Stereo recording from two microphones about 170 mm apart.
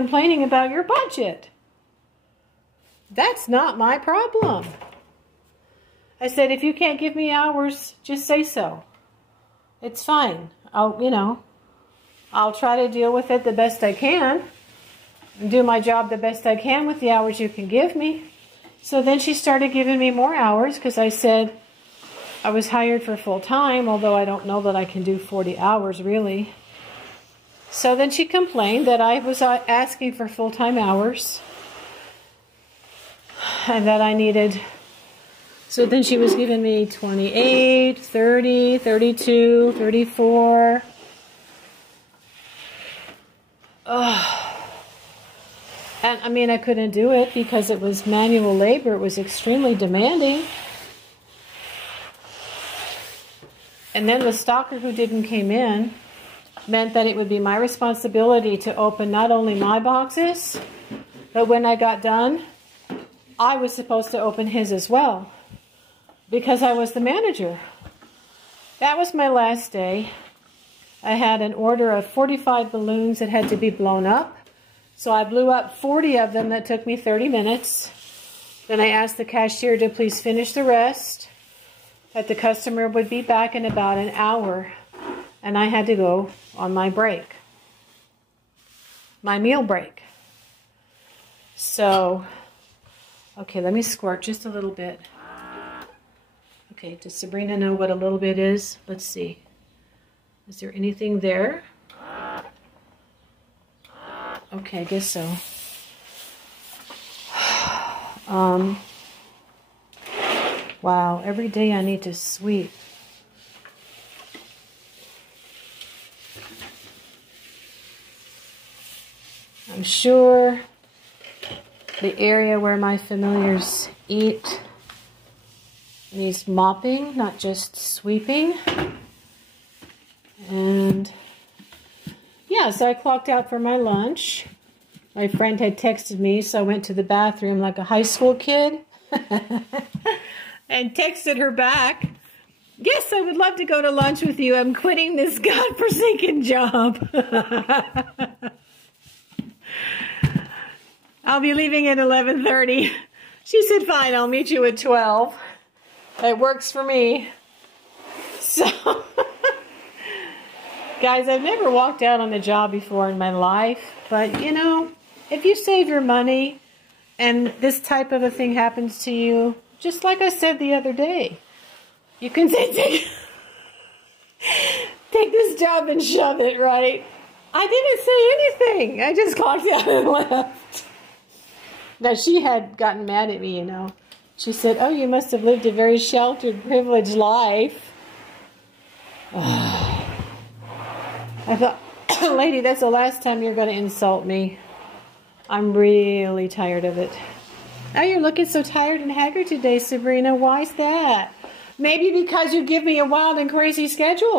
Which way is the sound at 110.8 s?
25° left (ahead or behind).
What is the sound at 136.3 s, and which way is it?
A woman's voice, 35° left (ahead or behind).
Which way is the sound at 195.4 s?
35° left (ahead or behind).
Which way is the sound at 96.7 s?
25° right (ahead or behind).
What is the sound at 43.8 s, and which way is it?
Gasp, 35° left (ahead or behind).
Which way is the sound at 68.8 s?
45° left (ahead or behind).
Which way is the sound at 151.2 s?
50° left (ahead or behind).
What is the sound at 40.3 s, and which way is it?
Speech, 45° left (ahead or behind).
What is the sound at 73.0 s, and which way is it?
Speech, 50° left (ahead or behind).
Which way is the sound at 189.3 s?
35° left (ahead or behind).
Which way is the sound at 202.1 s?
30° left (ahead or behind).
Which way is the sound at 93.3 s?
30° left (ahead or behind).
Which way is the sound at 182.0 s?
25° left (ahead or behind).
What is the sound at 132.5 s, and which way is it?
Speech, 40° left (ahead or behind).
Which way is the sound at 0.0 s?
35° left (ahead or behind).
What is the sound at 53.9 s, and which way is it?
A woman's voice, 40° left (ahead or behind).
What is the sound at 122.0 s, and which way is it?
Speech, 30° left (ahead or behind).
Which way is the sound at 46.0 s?
40° left (ahead or behind).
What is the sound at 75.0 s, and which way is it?
A woman's voice, 40° left (ahead or behind).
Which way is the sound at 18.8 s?
35° left (ahead or behind).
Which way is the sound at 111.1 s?
15° left (ahead or behind).